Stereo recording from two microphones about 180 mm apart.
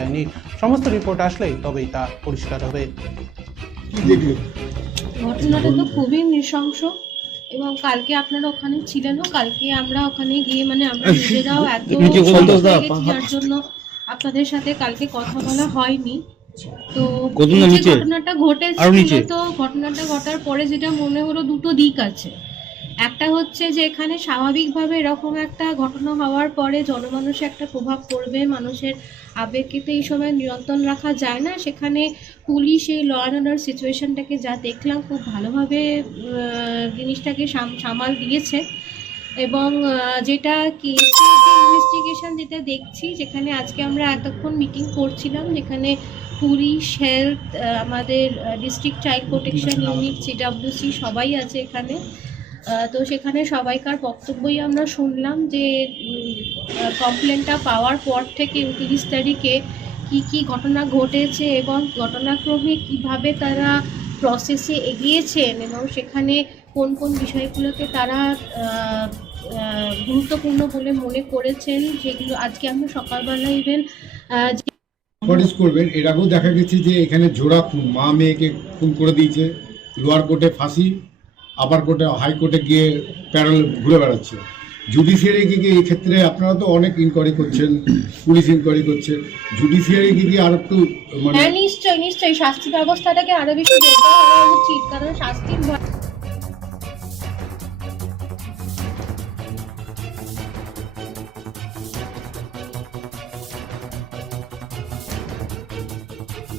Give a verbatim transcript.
হয়নি, সমস্ত রিপোর্ট আসলেই তবেই তা পরিষ্কার হবে। ঘটনাটা তো খুবই নৃশংস এবং কালকে আপনারা ওখানে ছিলেনও, কালকে আমরা ওখানে গিয়ে মানে আমরা নিজেরাও এত যার জন্য আপনাদের সাথে কালকে কথা বলা হয়নি। তো ঘটনাটা ঘটেছিল, তো ঘটনাটা ঘটার পরে যেটা মনে হলো দুটো দিক আছে। একটা হচ্ছে যে এখানে স্বাভাবিকভাবে এরকম একটা ঘটনা হওয়ার পরে জনমানুষে একটা প্রভাব পড়বে, মানুষের আবেগকে তো এই সময় নিয়ন্ত্রণ রাখা যায় না। সেখানে পুলিশ এই ল অ্যান্ড অর্ডার সিচুয়েশনটাকে যা দেখলাম খুব ভালোভাবে জিনিসটাকে সামাল দিয়েছে এবং যেটা কেসের যে ইনভেস্টিগেশন যেটা দেখছি, যেখানে আজকে আমরা এতক্ষণ মিটিং করছিলাম, যেখানে পুলিশ, হেলথ, আমাদের district child protection unit, CWC সবাই আছে এখানে। তো সেখানে সবাইকার বক্তব্যই আমরা শুনলাম যে কমপ্লেনটা পাওয়ার পর থেকে উনত্রিশ তারিখে কি কি ঘটনা ঘটেছে এবং ঘটনাক্রমে কিভাবে তারা প্রসেসে এগিয়েছেন এবং সেখানে কোন কোন বিষয়গুলোকে তারা গুরুত্বপূর্ণ বলে মনে করেছেন, সেগুলো আজকে আমরা সকালবেলা ইভেন সুপারিশ করবেন। এর আগেও দেখা গেছে যে এখানে জোড়া খুন, মা মেয়েকে খুন করে দিয়েছে, লোয়ার কোর্টে ফাঁসি, আবার কোর্টে হাইকোর্টে গিয়ে প্যারাল ঘুরে বেড়াচ্ছে। জুডিশিয়ারিকে গিয়ে এই ক্ষেত্রে আপনারা তো অনেক ইনকোয়ারি করছেন, পুলিশ ইনকোয়ারি করছে, জুডিশিয়ারিকে গিয়ে আর একটু মানে হ্যাঁ নিশ্চয়ই নিশ্চয়ই শাস্তি ব্যবস্থাটাকে আরো বেশি জোরদার হওয়া উচিত, কারণ শাস্তির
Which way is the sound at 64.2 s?
10° left (ahead or behind).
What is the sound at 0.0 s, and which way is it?
Speech, centre (ahead or behind).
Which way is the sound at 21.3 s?
10° left (ahead or behind).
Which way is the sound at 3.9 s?
Centre (ahead or behind).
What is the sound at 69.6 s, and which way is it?
A woman's voice, centre (ahead or behind).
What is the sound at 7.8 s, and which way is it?
A woman's voice, 5° left (ahead or behind).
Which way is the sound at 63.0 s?
5° left (ahead or behind).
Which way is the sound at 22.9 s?
5° left (ahead or behind).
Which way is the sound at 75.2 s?
55° left (ahead or behind).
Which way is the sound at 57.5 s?
5° left (ahead or behind).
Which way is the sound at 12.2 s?
60° left (ahead or behind).